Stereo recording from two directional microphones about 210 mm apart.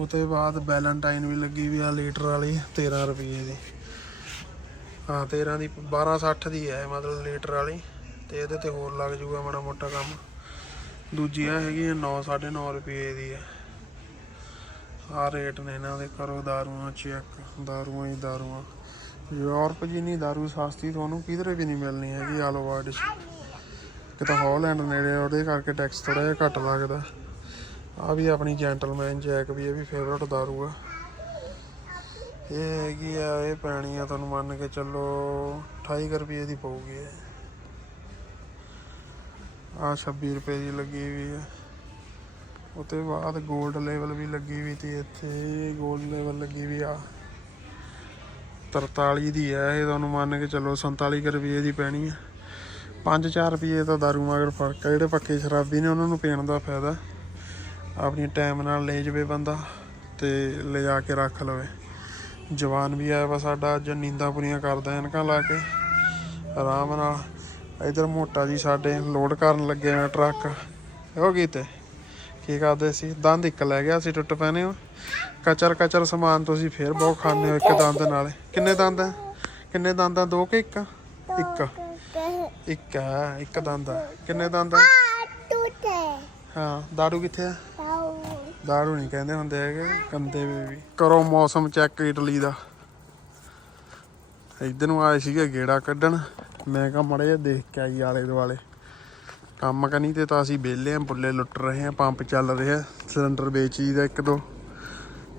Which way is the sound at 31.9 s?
15° right (ahead or behind).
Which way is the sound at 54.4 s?
30° right (ahead or behind).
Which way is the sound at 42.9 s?
10° right (ahead or behind).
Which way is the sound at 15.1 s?
5° right (ahead or behind).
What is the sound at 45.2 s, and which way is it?
Speech, 30° right (ahead or behind).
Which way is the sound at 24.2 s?
20° right (ahead or behind).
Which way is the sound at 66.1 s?
Centre (ahead or behind).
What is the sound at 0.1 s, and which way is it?
Speech, 25° right (ahead or behind).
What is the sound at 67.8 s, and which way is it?
Speech, 15° right (ahead or behind).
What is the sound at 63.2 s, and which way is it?
Speech, 5° right (ahead or behind).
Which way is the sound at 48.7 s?
5° right (ahead or behind).